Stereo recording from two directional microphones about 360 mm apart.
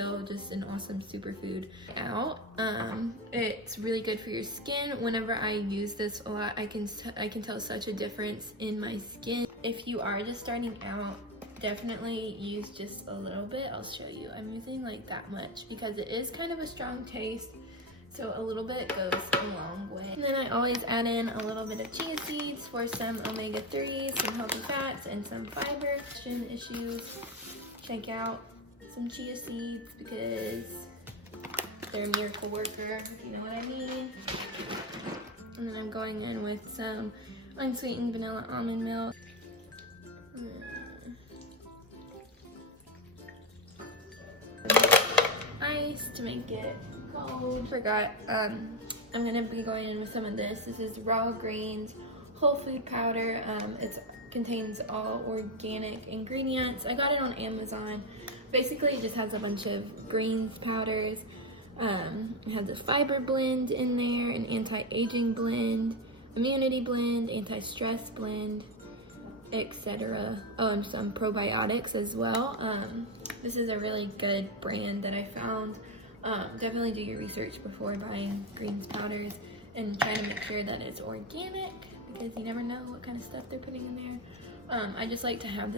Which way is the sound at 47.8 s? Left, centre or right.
Centre.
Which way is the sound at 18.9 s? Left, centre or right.
Centre.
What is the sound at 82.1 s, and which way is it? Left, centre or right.
A woman's voice, centre.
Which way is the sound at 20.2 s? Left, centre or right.
Centre.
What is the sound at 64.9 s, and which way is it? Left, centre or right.
A woman's voice, centre.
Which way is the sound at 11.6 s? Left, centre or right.
Centre.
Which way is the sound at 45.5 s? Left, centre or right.
Centre.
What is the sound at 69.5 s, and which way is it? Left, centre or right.
A woman's voice, centre.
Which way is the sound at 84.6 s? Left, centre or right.
Centre.